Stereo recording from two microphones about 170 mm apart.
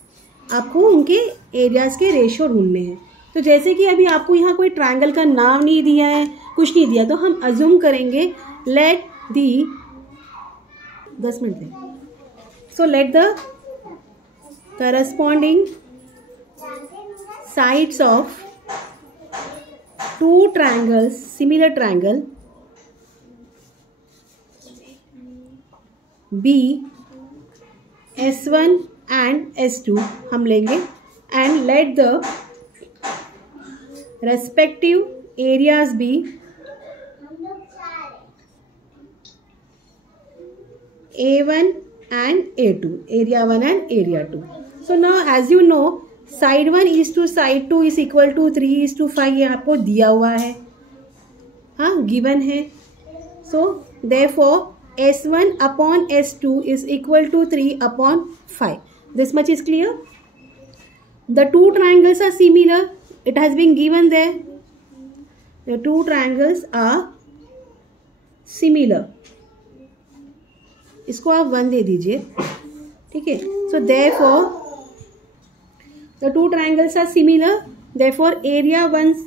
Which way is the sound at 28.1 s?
60° right (ahead or behind).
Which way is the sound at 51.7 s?
55° right (ahead or behind).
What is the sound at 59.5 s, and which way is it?
Speech, 40° right (ahead or behind).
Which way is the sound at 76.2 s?
50° right (ahead or behind).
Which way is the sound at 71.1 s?
50° right (ahead or behind).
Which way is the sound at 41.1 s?
60° right (ahead or behind).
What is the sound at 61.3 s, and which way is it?
A woman's voice, 50° right (ahead or behind).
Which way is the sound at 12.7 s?
60° right (ahead or behind).